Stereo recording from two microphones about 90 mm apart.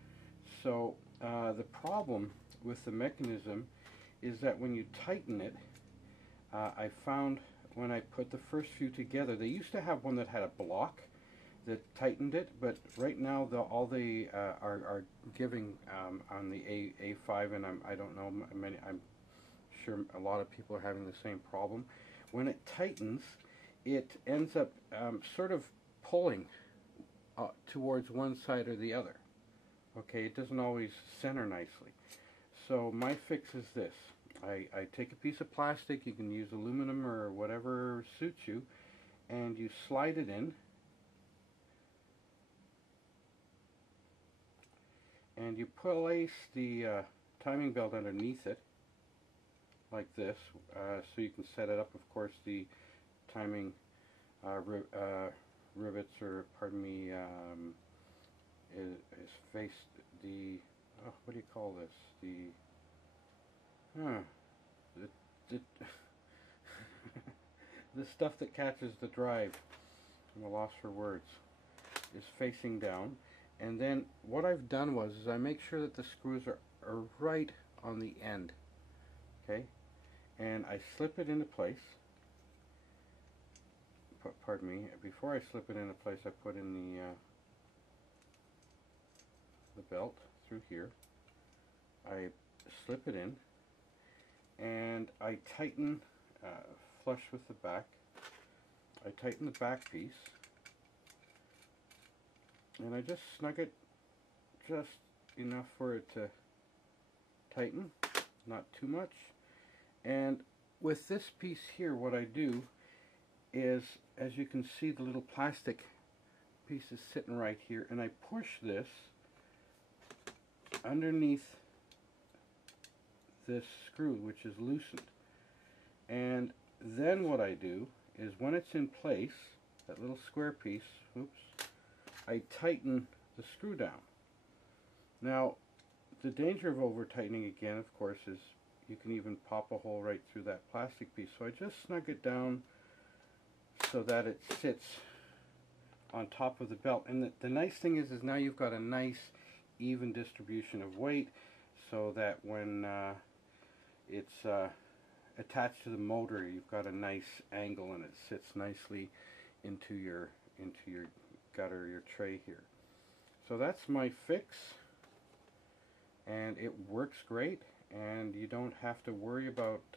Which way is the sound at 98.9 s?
30° left (ahead or behind).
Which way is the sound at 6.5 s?
35° left (ahead or behind).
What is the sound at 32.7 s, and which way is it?
Speech, 30° left (ahead or behind).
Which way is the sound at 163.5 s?
30° left (ahead or behind).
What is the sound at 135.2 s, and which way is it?
Speech, 30° left (ahead or behind).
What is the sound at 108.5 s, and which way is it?
Speech, 35° left (ahead or behind).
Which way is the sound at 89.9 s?
35° left (ahead or behind).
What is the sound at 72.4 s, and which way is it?
Speech, 35° left (ahead or behind).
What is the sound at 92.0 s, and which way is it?
Speech, 35° left (ahead or behind).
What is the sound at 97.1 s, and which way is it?
Speech, 35° left (ahead or behind).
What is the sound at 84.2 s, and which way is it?
Speech, 25° left (ahead or behind).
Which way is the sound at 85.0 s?
35° left (ahead or behind).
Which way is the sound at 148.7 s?
30° left (ahead or behind).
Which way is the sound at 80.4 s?
35° left (ahead or behind).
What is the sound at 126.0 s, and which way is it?
Speech, 30° left (ahead or behind).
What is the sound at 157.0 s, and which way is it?
Speech, 30° left (ahead or behind).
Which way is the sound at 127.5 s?
30° left (ahead or behind).